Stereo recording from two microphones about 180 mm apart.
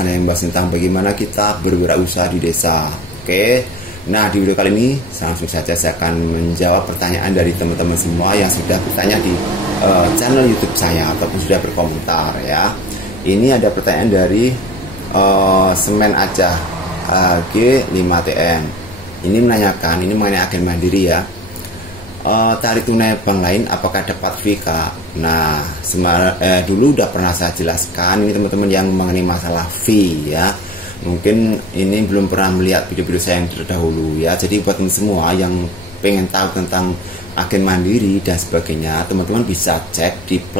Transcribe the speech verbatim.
yang membahas tentang bagaimana kita berwirausaha di desa. Oke, nah di video kali ini langsung saja saya akan menjawab pertanyaan dari teman-teman semua yang sudah bertanya di uh, channel YouTube saya ataupun sudah berkomentar ya. Ini ada pertanyaan dari uh, Semen Aceh uh, G lima T M. Ini menanyakan, ini mengenai agen mandiri ya. Uh, tarik tunai bank lain apakah dapat V K? Nah, semar, eh, dulu udah pernah saya jelaskan ini teman-teman yang mengenai masalah fee ya. Mungkin ini belum pernah melihat video-video saya yang terdahulu ya. Jadi buat teman semua yang pengen tahu tentang agen mandiri dan sebagainya, teman-teman bisa cek di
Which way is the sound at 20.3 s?
55° left (ahead or behind).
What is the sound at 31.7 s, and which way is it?
Speech, 50° left (ahead or behind).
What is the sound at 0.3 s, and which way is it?
Speech, 55° left (ahead or behind).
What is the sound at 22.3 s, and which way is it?
Speech, 55° left (ahead or behind).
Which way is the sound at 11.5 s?
55° left (ahead or behind).